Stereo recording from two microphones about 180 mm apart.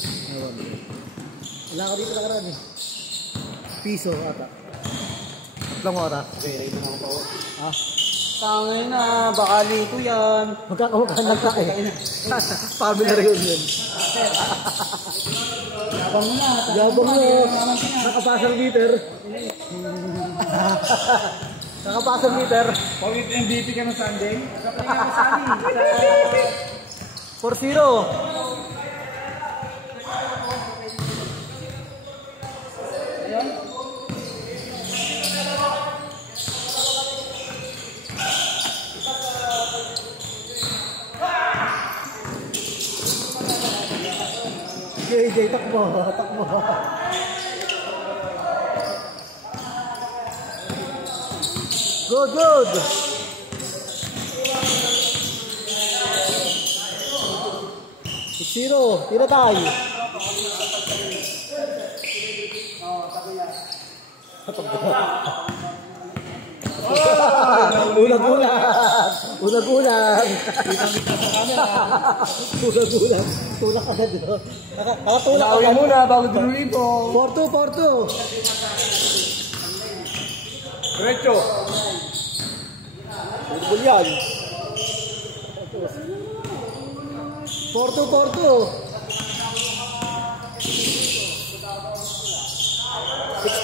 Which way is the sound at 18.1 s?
65° right (ahead or behind).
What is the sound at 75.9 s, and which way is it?
Speech, 20° left (ahead or behind).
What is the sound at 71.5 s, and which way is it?
Speech, 30° right (ahead or behind).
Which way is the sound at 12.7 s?
Centre (ahead or behind).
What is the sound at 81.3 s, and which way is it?
Speech, 55° left (ahead or behind).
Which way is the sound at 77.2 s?
55° right (ahead or behind).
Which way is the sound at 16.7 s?
50° right (ahead or behind).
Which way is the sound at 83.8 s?
45° right (ahead or behind).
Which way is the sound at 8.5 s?
25° right (ahead or behind).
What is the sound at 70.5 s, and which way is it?
Speech, centre (ahead or behind).